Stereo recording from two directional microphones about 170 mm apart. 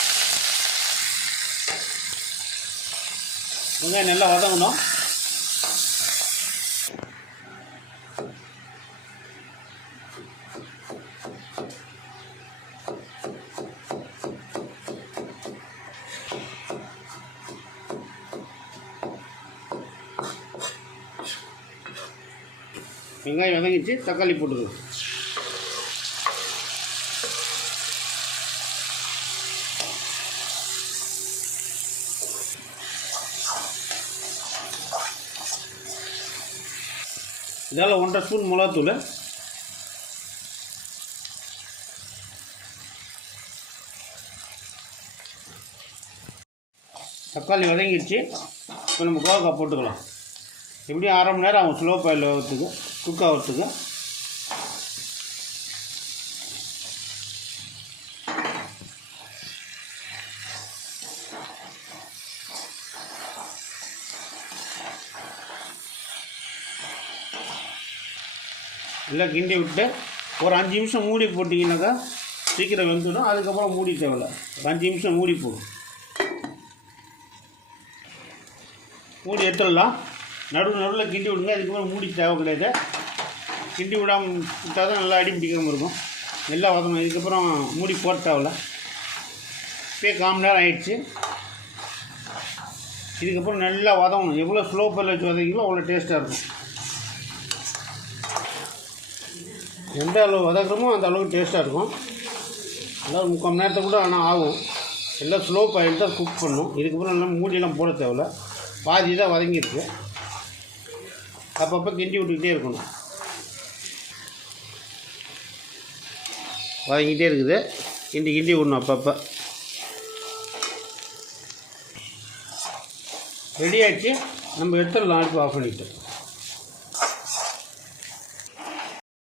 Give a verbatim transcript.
வெங்காயம் நல்லா வதங்கணும். வெங்காயம் வதங்கிச்சு, தக்காளி போட்டுருவோம். இதால் ஒன்றரை ஸ்பூன் மிளகாத்தூள், தக்காளி வதங்கிடுச்சு. இப்போ நம்ம கோவக்காய் போட்டுக்கலாம். எப்படியும் அரை மணி நேரம் ஆகும் ஸ்லோ பாயில் ஆகிறதுக்கு, குக் ஆகிறதுக்கு. எல்லாம் கிண்டி விட்டு ஒரு அஞ்சு நிமிஷம் மூடி போட்டிங்கன்னாக்கா சீக்கிரம் வெந்துடும். அதுக்கப்புறம் மூடி தேவையில்ல, ஒரு அஞ்சு நிமிஷம் மூடி போடும். மூடி எடுத்துடலாம். நடுவு நடுவில் கிண்டி விடுங்க. அதுக்கப்புறம் மூடி தேவை கிடையாது. கிண்டி விடாமல் விட்டால் தான் நல்லா அடி பிடிக்காமல் இருக்கும். நல்லா வதணும். இதுக்கப்புறம் மூடி போட தேவையில்ல. இப்போயே கால் நேரம் ஆகிடுச்சு. இதுக்கப்புறம் நல்லா வதங்கணும். எவ்வளோ ஸ்லோ பாயில் வச்சு வதங்கிங்களோ அவ்வளோ டேஸ்ட்டாக இருக்கும். எந்த அளவு வதக்குறோமோ அந்த அளவுக்கு டேஸ்ட்டாக இருக்கும். அதாவது முக்கால் மணி நேரத்தை கூட ஆனால் ஆகும். எல்லாம் ஸ்லோ பாயில் தான் குக் பண்ணும். இதுக்கப்புறம் நல்லா மூடியெல்லாம் போட தேவையில்ல. பாதி தான் வதங்கியிருக்கு. அப்பப்போ கிண்டி விட்டுக்கிட்டே இருக்கணும். வதங்கிட்டே இருக்குது. கிண்டி கிண்டி விடணும் அப்பப்போ. ரெடி ஆகிடுச்சு. நம்ம எடுத்துடலாம். அடுப்பு ஆஃப் பண்ணிக்கிட்டு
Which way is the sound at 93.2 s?
55° left (ahead or behind).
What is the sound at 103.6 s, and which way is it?
Speech, 35° left (ahead or behind).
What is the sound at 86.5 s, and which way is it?
Speech, 40° left (ahead or behind).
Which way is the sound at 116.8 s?
Centre (ahead or behind).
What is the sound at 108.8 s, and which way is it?
Speech, 35° left (ahead or behind).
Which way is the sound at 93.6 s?
45° left (ahead or behind).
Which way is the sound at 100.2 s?
30° left (ahead or behind).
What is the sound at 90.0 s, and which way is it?
A man's voice, 45° left (ahead or behind).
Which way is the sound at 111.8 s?
40° left (ahead or behind).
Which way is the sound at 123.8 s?
45° left (ahead or behind).